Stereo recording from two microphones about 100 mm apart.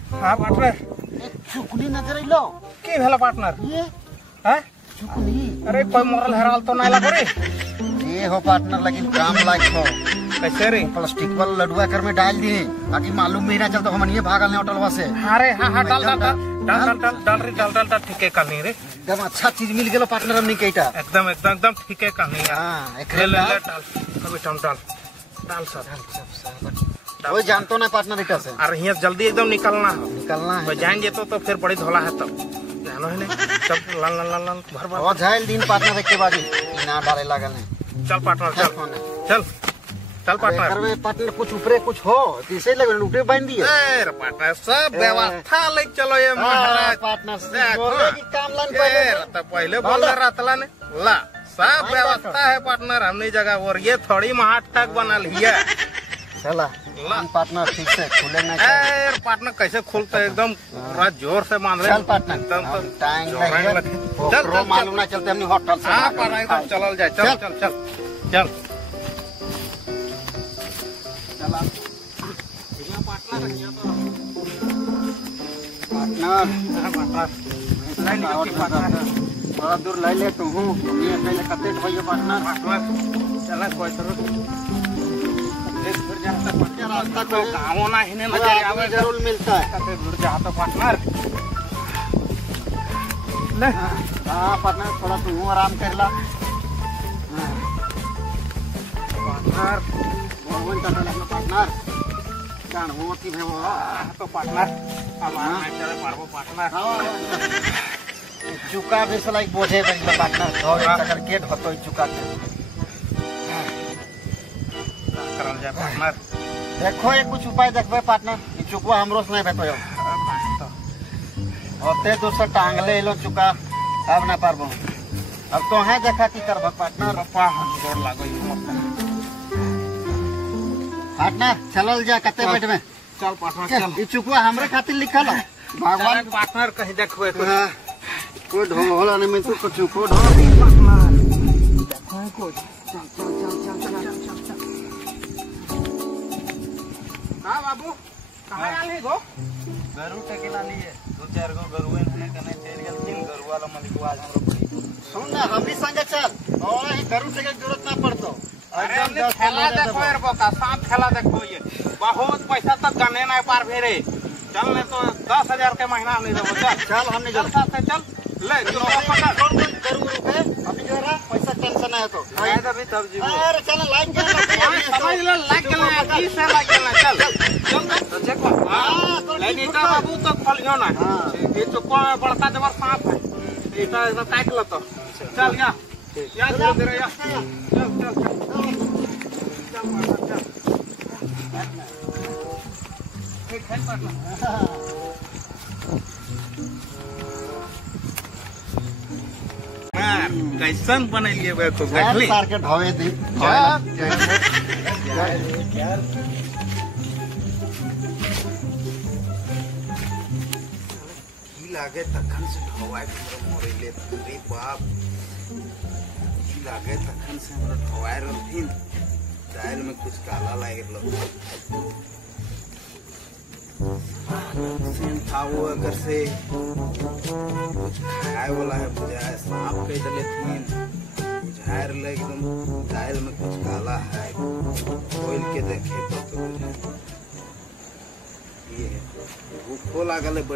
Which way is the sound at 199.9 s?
Centre (ahead or behind).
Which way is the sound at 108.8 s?
10° right (ahead or behind).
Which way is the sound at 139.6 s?
20° right (ahead or behind).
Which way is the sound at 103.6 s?
5° right (ahead or behind).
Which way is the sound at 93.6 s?
5° right (ahead or behind).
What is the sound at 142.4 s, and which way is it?
Music, 5° left (ahead or behind).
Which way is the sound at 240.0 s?
5° right (ahead or behind).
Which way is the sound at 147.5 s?
10° right (ahead or behind).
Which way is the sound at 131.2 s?
5° right (ahead or behind).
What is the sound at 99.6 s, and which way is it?
Speech, centre (ahead or behind).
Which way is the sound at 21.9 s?
Centre (ahead or behind).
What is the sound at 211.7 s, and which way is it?
Speech, centre (ahead or behind).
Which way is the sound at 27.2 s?
Centre (ahead or behind).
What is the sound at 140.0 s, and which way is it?
Music, centre (ahead or behind).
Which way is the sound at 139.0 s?
10° right (ahead or behind).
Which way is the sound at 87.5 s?
5° right (ahead or behind).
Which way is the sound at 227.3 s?
Centre (ahead or behind).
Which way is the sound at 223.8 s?
Centre (ahead or behind).